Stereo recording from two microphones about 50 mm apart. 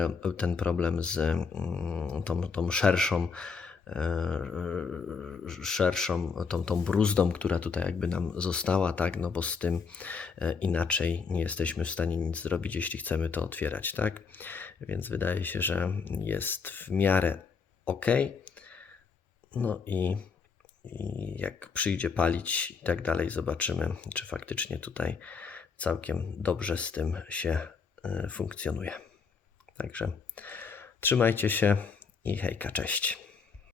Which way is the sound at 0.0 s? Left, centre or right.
Centre.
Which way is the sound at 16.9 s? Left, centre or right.
Left.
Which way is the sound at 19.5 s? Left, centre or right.
Left.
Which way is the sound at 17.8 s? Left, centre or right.
Left.